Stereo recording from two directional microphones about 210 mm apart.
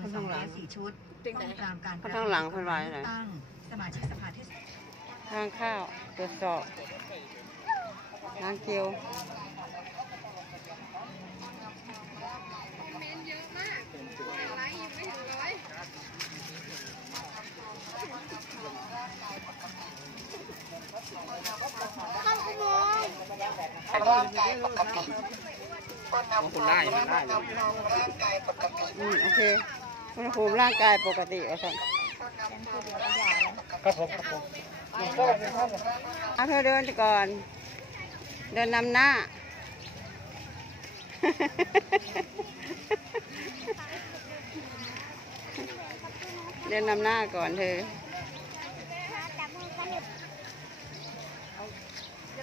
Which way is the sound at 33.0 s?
45° left (ahead or behind).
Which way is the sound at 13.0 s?
50° right (ahead or behind).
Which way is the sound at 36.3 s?
15° left (ahead or behind).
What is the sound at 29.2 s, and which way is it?
Speech, 20° right (ahead or behind).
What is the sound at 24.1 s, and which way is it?
Speech, 30° right (ahead or behind).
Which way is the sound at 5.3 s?
5° right (ahead or behind).